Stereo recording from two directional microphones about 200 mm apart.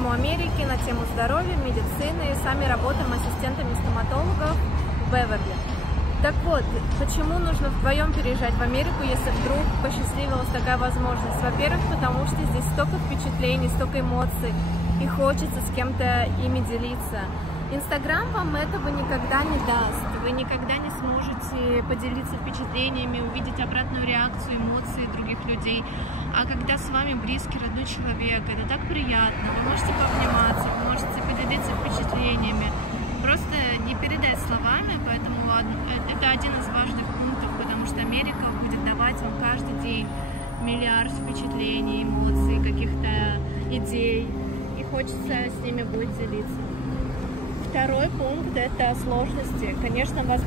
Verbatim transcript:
В Америке на тему здоровья, медицины, и сами работаем ассистентами стоматологов в Беверли. Так вот, почему нужно вдвоем переезжать в Америку, если вдруг посчастливилась такая возможность? Во-первых, потому что здесь столько впечатлений, столько эмоций, и хочется с кем-то ими делиться. Инстаграм вам этого никогда не даст. Вы никогда не сможете поделиться впечатлениями, увидеть обратную реакцию, эмоции других людей. А когда с вами близкий, родной человек, это так приятно. Вы можете пообниматься, вы можете поделиться впечатлениями. Просто не передать словами, поэтому это один из важных пунктов, потому что Америка будет давать вам каждый день миллиард впечатлений, эмоций, каких-то идей. И хочется с ними будет делиться. Второй пункт – это сложности. Конечно, вас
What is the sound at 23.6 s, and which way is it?
Speech, 35° right (ahead or behind).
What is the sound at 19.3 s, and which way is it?
Speech, 25° right (ahead or behind).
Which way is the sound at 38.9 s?
40° right (ahead or behind).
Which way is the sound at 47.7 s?
35° right (ahead or behind).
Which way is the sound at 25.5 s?
40° right (ahead or behind).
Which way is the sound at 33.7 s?
45° right (ahead or behind).